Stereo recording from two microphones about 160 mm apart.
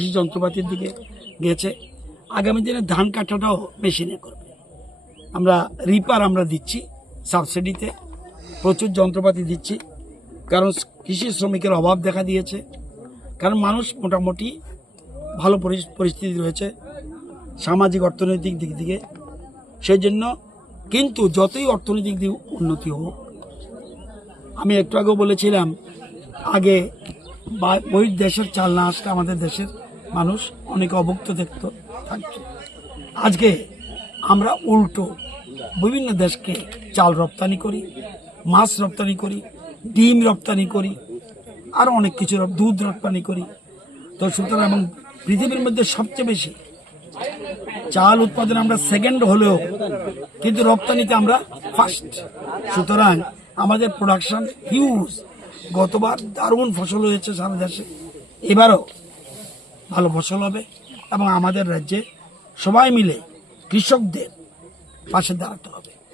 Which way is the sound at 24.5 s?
10° left (ahead or behind).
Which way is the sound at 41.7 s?
30° left (ahead or behind).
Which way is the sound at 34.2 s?
30° left (ahead or behind).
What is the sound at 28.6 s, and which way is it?
A man's voice, 30° left (ahead or behind).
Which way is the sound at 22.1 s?
5° left (ahead or behind).